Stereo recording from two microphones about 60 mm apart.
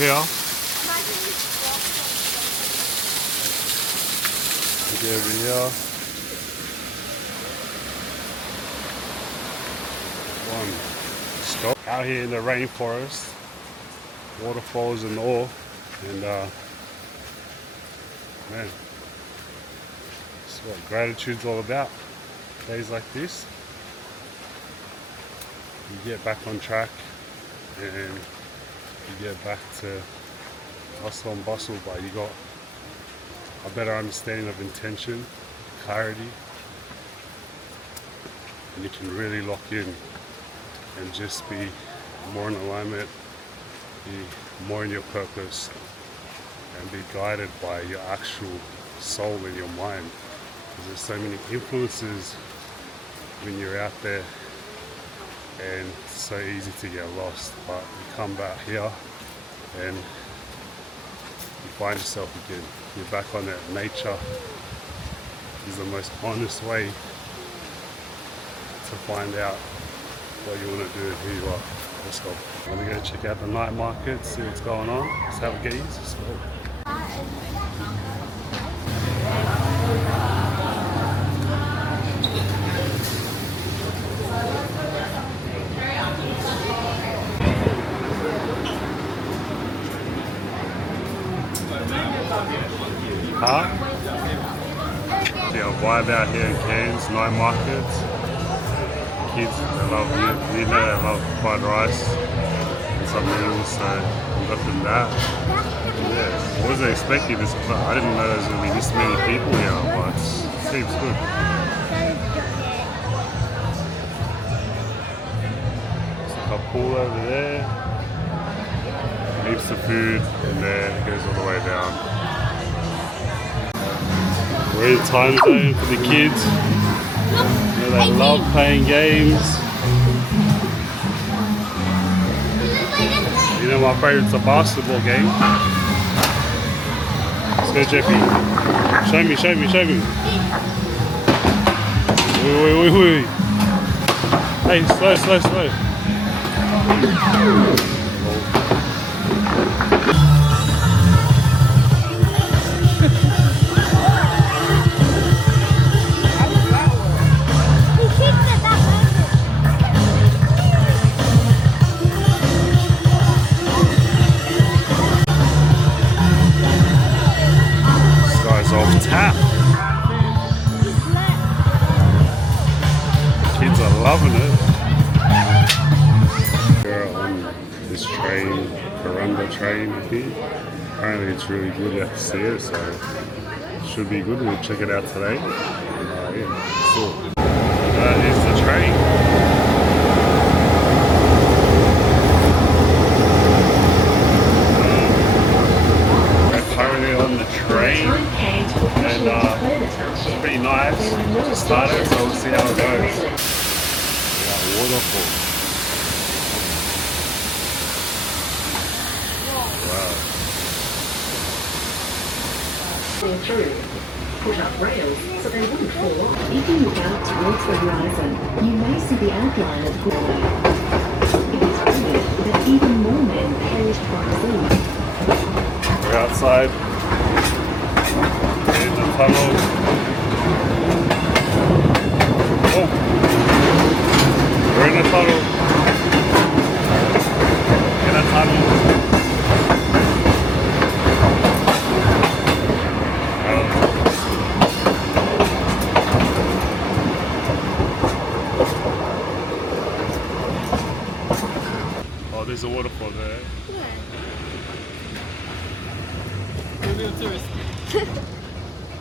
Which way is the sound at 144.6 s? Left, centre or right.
Centre.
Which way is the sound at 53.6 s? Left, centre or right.
Centre.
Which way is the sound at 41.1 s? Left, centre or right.
Centre.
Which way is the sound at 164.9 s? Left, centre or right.
Centre.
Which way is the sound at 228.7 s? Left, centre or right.
Centre.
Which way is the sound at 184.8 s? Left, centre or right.
Centre.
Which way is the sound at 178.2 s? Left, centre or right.
Centre.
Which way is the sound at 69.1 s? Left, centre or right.
Centre.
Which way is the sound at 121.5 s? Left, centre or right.
Centre.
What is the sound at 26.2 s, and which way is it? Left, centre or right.
Speech, centre.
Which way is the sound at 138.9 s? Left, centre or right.
Centre.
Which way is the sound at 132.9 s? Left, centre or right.
Centre.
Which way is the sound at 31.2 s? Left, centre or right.
Right.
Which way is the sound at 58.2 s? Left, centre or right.
Centre.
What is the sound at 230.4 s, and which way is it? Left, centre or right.
Train, centre.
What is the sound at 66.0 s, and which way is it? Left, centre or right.
Speech, centre.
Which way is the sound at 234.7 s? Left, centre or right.
Centre.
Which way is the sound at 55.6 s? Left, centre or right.
Centre.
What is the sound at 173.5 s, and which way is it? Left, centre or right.
Music, centre.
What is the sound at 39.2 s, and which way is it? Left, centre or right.
Speech, centre.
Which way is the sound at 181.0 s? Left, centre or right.
Centre.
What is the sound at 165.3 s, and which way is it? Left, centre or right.
Music, centre.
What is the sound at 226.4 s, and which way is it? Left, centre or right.
Speech, centre.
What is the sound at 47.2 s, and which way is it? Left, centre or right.
Speech, centre.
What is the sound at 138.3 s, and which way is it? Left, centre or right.
Roaring cats, centre.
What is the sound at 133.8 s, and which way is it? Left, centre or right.
Speech, centre.